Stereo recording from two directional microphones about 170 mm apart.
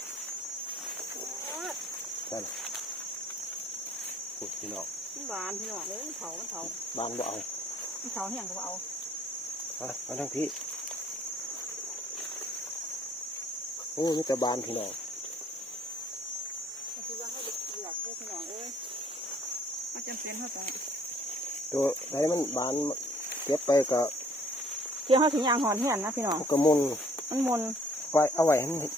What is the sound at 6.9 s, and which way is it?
Cricket, 30° left (ahead or behind).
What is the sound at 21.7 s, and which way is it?
Speech, 15° left (ahead or behind).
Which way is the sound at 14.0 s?
25° left (ahead or behind).